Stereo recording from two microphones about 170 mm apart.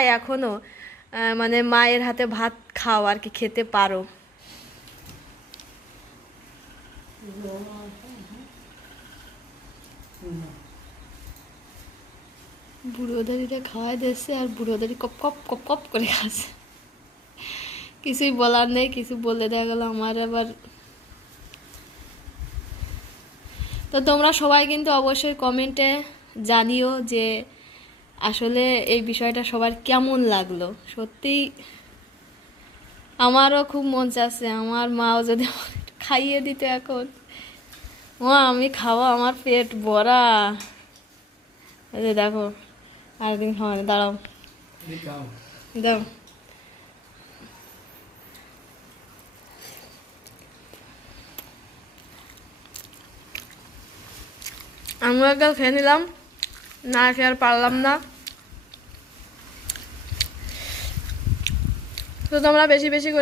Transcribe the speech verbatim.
এখনো মানে মায়ের হাতে ভাত খাও আর কি, খেতে পারো। বুড়োদারিটা খাওয়াই দিচ্ছে আর বুড়োদারি কপ কপ কপ কপ করে খাচ্ছে, কিছুই বলার নেই। কিছু বলে দেওয়া গেল আমার আবার। তো তোমরা সবাই কিন্তু অবশ্যই কমেন্টে জানিও যে আসলে এই বিষয়টা সবার কেমন লাগলো। সত্যি আমারও খুব মন চাচ্ছে আমার মাও যদি খাইয়ে দিত এখন। মা আমি খাওয়া, আমার পেট ভরা। এই দেখো আরেকদিন খাওয়া, দাঁড়াও দাও। আমি একবার খেয়ে নিলাম, না খেয়ে আর পারলাম না। তো তোমরা বেশি বেশি করে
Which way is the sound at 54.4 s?
20° left (ahead or behind).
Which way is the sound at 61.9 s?
20° left (ahead or behind).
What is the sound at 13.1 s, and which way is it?
A woman's voice, 40° left (ahead or behind).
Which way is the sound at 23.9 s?
35° left (ahead or behind).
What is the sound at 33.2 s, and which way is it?
Speech, 30° left (ahead or behind).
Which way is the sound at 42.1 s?
30° left (ahead or behind).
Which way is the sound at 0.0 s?
15° left (ahead or behind).